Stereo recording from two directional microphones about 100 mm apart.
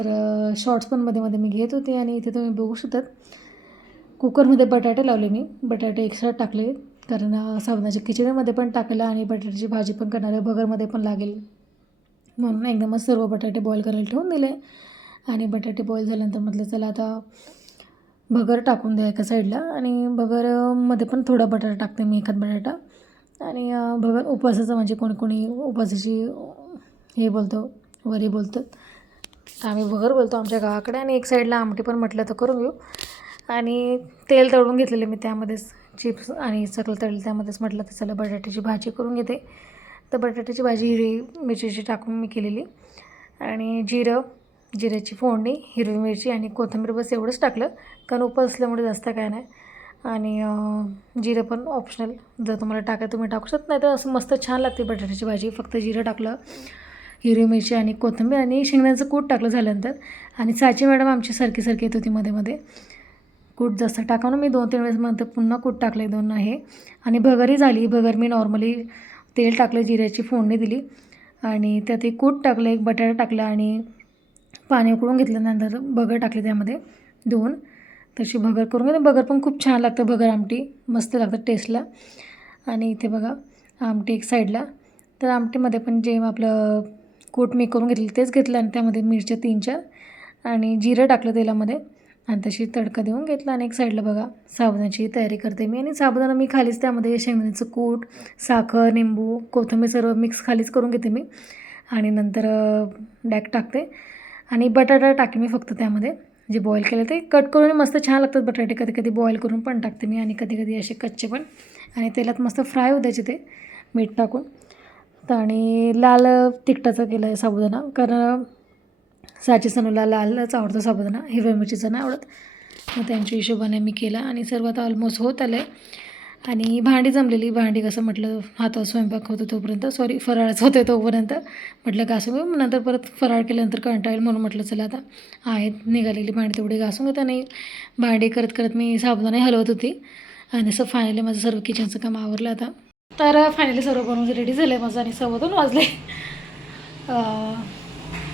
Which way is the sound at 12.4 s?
30° right (ahead or behind).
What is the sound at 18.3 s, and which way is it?
A woman's voice, 35° right (ahead or behind).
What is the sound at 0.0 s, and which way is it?
A woman's voice, 50° right (ahead or behind).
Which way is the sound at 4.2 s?
35° right (ahead or behind).